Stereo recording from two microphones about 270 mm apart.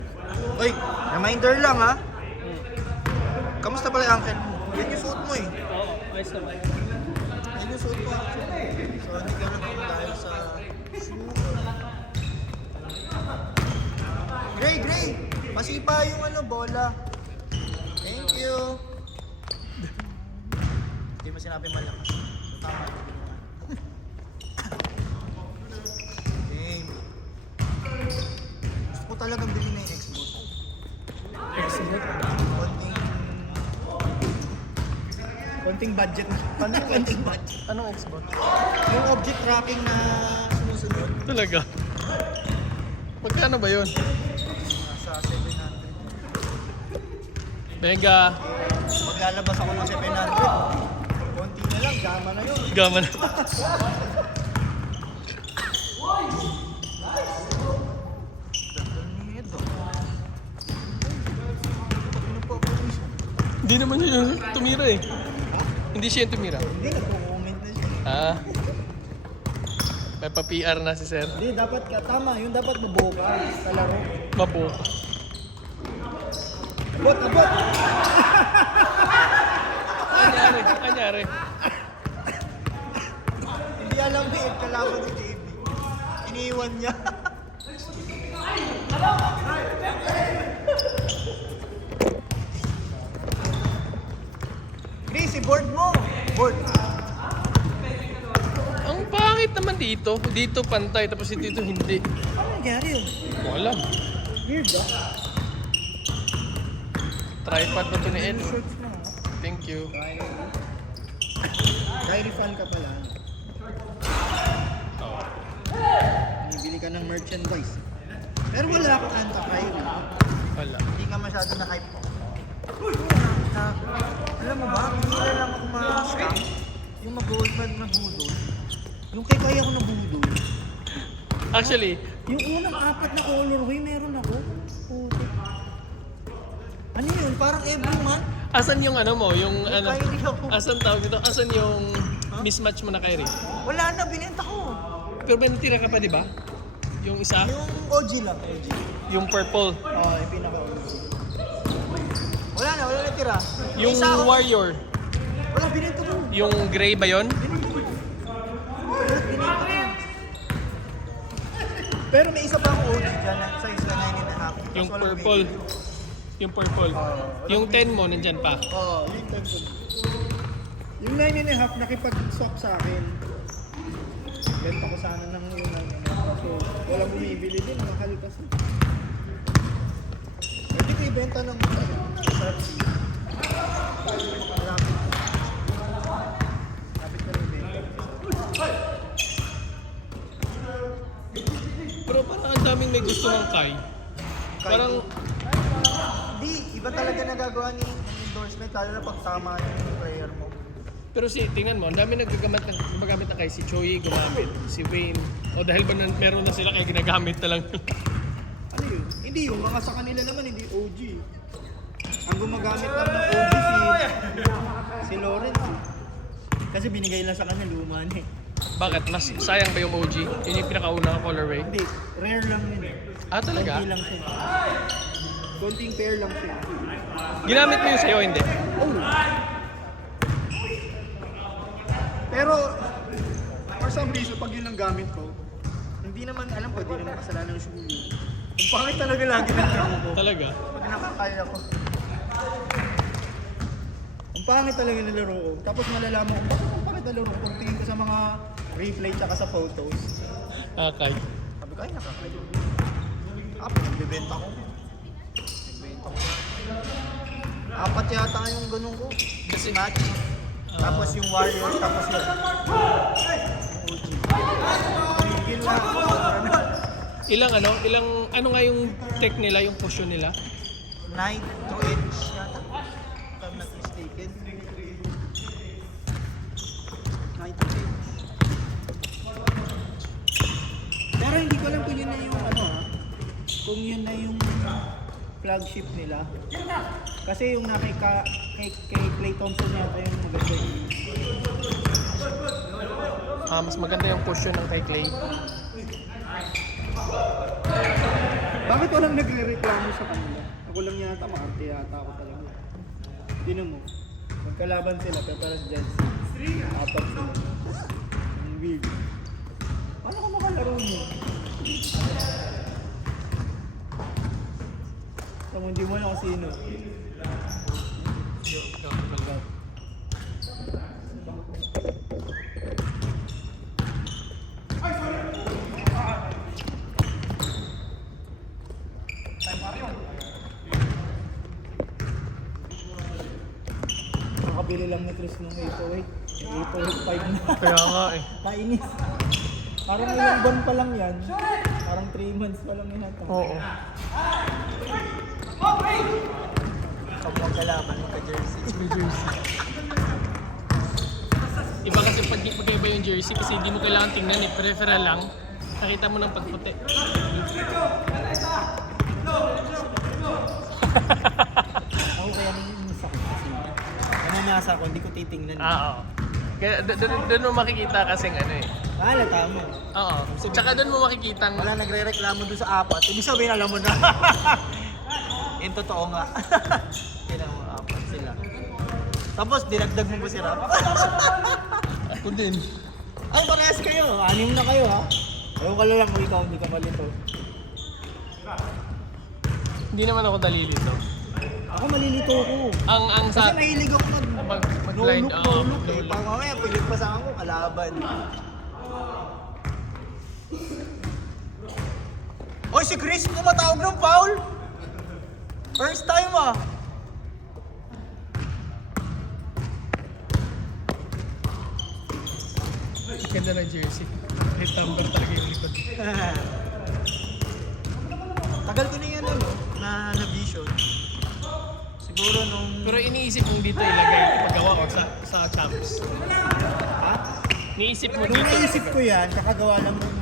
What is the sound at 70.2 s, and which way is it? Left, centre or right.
Speech, centre.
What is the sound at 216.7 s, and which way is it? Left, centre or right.
Speech, right.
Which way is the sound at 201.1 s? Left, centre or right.
Left.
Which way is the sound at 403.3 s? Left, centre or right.
Centre.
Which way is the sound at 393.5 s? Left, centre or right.
Right.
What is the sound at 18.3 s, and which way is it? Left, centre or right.
Basketball bounce, centre.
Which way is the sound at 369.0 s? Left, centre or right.
Right.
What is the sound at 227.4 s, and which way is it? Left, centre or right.
Speech, centre.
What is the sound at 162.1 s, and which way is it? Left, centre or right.
Speech, right.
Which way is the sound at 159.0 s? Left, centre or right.
Right.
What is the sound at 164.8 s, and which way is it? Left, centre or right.
Speech, left.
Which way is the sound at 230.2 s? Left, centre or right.
Centre.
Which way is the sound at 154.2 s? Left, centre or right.
Centre.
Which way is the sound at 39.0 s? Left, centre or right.
Right.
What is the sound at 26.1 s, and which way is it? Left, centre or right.
Basketball bounce, centre.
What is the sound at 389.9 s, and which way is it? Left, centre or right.
Speech, centre.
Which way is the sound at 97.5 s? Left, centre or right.
Centre.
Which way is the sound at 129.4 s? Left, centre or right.
Right.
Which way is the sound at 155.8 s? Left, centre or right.
Right.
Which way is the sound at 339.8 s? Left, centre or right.
Right.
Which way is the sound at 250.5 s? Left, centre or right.
Centre.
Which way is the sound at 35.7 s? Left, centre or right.
Right.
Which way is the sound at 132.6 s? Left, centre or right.
Right.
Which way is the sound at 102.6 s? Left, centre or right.
Right.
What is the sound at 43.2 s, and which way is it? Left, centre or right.
Speech, centre.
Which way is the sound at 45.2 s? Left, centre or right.
Right.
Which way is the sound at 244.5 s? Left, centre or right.
Right.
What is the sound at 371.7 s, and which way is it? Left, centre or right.
Speech, centre.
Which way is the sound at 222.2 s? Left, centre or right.
Right.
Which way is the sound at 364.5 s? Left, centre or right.
Right.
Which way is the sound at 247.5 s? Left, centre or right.
Right.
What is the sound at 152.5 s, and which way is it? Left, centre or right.
Basketball bounce, centre.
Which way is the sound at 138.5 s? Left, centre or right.
Centre.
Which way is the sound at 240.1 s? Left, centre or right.
Left.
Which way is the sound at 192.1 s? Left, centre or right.
Left.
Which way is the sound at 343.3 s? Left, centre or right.
Centre.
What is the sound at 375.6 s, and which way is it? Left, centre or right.
Speech, centre.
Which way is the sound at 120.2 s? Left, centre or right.
Centre.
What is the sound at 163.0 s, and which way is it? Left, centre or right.
Basketball bounce, centre.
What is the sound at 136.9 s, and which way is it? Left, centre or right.
Speech, right.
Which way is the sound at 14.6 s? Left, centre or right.
Centre.